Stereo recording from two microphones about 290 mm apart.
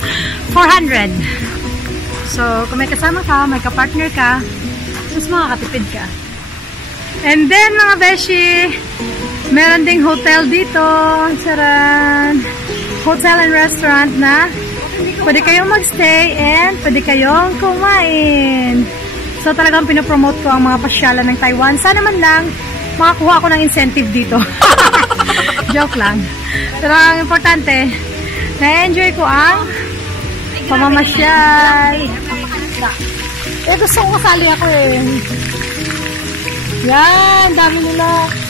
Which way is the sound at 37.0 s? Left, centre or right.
Centre.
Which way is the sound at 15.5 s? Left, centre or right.
Centre.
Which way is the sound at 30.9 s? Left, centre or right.
Centre.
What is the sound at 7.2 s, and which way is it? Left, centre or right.
Speech, centre.